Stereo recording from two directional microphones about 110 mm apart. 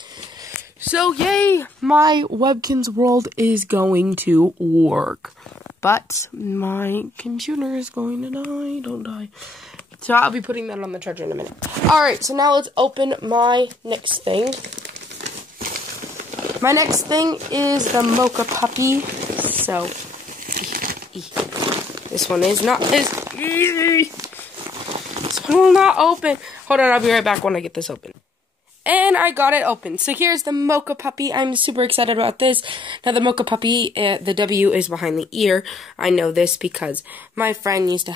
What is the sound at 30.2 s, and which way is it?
Speech, 35° right (ahead or behind).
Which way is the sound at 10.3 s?
10° right (ahead or behind).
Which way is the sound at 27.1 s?
Centre (ahead or behind).